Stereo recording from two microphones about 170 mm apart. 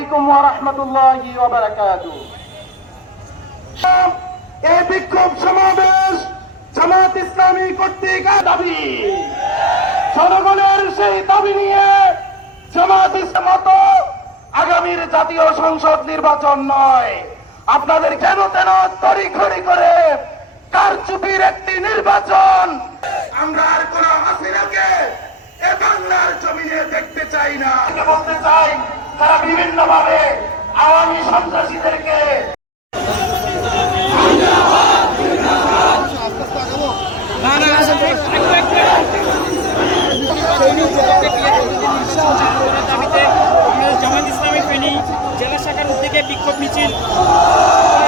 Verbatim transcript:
এই বিক্ষোভ সমাবেশ জামাত ইসলামী কর্তৃক দাবি, জনগণের সেই দাবি নিয়ে জামাত ইসলাম মতো আগামীর জাতীয় সংসদ নির্বাচন নয়, আপনাদের কেন তেন তড়িঘড়ি করে কারচুপির একটি নির্বাচন আমরা আর কোন হাসিনাকে এ বাংলার জমিনে দেখতে চাই না। বলতে চাই তারা বিভিন্ন ভাবে আওয়ামী সন্ত্রাসীদেরকে জামাত ইসলামী ফেনী জেলা শাখার উদ্যোগে বিক্ষোভ মিছিল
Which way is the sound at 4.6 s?
65° left (ahead or behind).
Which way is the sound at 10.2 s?
40° left (ahead or behind).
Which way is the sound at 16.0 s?
35° left (ahead or behind).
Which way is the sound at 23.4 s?
90° left.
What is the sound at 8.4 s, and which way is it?
A man's voice, 40° left (ahead or behind).